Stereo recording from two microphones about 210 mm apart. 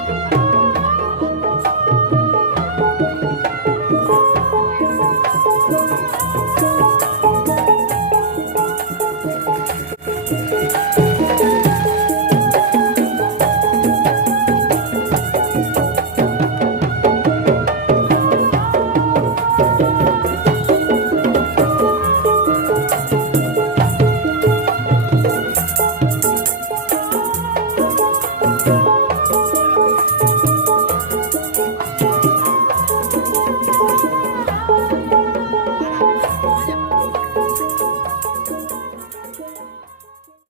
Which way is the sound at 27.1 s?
40° right (ahead or behind).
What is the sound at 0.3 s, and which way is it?
Tabla, 35° right (ahead or behind).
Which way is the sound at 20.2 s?
40° right (ahead or behind).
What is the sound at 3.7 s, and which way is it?
Music, 40° right (ahead or behind).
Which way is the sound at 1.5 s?
40° right (ahead or behind).